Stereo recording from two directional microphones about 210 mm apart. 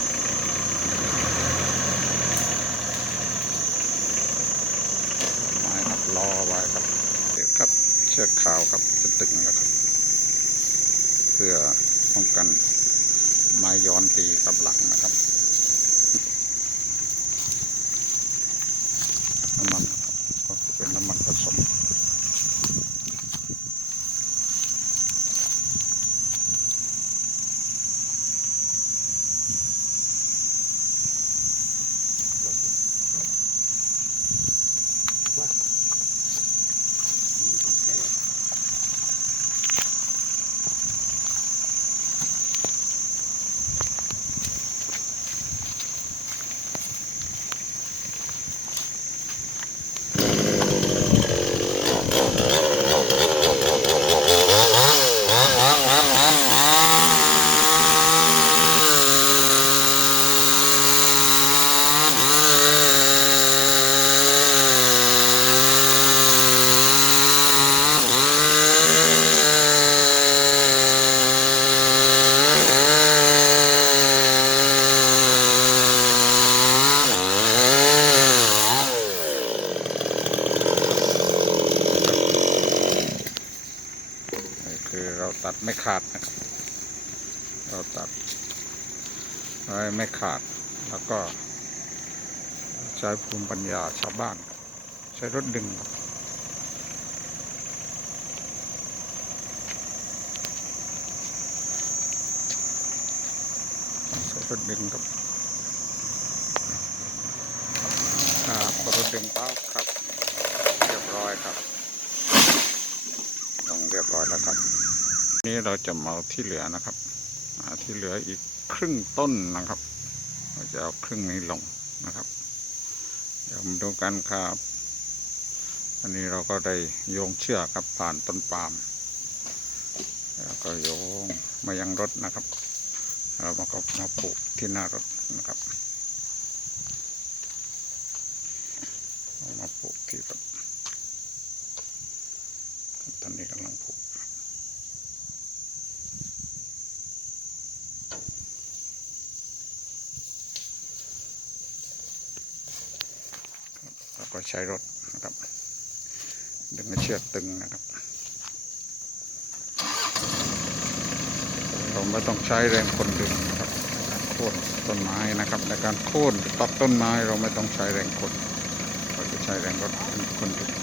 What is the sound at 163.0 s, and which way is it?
Speech, 5° left (ahead or behind).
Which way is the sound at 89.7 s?
5° right (ahead or behind).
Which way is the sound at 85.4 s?
5° right (ahead or behind).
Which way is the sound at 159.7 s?
Centre (ahead or behind).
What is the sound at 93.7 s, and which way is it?
Speech, centre (ahead or behind).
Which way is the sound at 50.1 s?
Centre (ahead or behind).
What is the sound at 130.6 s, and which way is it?
Speech, 5° left (ahead or behind).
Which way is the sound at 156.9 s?
Centre (ahead or behind).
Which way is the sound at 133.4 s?
Centre (ahead or behind).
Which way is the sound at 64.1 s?
Centre (ahead or behind).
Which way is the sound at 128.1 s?
Centre (ahead or behind).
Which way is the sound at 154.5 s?
Centre (ahead or behind).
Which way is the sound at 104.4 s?
5° right (ahead or behind).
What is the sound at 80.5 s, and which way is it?
Chainsaw, 10° right (ahead or behind).